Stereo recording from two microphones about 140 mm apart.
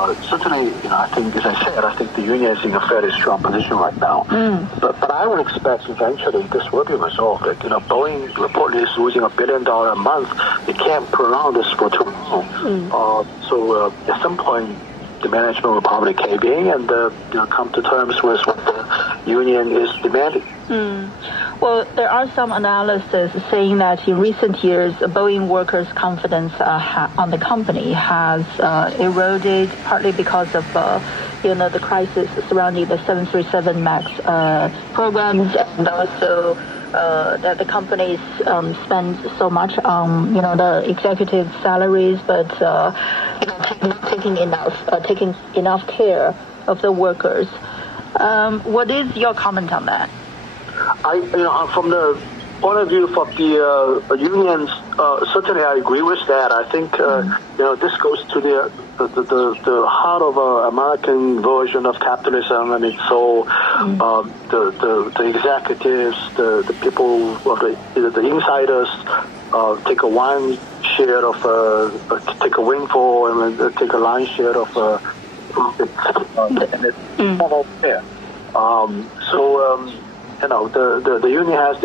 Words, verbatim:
Certainly, you know, I think, as I said, I think the union is in a fairly strong position right now. Mm. But but I would expect eventually this will be resolved. Like, you know, Boeing reportedly is losing a billion dollars a month. They can't prolong this for too long. Mm. Uh, so uh, at some point, the management will probably cave in and uh, you know, come to terms with what the union is demanding. Mm. Well, there are some analysis saying that in recent years, Boeing workers' confidence uh, ha- on the company has uh, eroded, partly because of uh, you know, the crisis surrounding the seven thirty-seven MAX uh, programs, and also uh, that the companies um, spend so much on, you know, the executive salaries, but uh, you know, take, not taking enough, uh, taking enough care of the workers. Um, what is your comment on that? I, you know, from the point of view of the uh, unions, uh, certainly I agree with that. I think, uh, mm-hmm. you know, this goes to the the, the, the heart of an American version of capitalism. I mean, so mm-hmm. um, the, the the executives, the, the people, of the, the insiders, uh, take a one share of, uh, take a windfall and then take a line share of, uh, and it's mm-hmm. not all fair. Um, so, um, you know, the, the, the union has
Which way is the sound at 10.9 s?
30° left (ahead or behind).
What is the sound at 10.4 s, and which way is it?
Speech, 45° left (ahead or behind).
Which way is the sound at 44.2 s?
60° left (ahead or behind).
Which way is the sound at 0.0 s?
40° left (ahead or behind).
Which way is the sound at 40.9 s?
35° left (ahead or behind).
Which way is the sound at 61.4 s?
40° left (ahead or behind).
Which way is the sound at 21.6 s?
40° left (ahead or behind).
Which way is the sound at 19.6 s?
30° left (ahead or behind).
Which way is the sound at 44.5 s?
35° left (ahead or behind).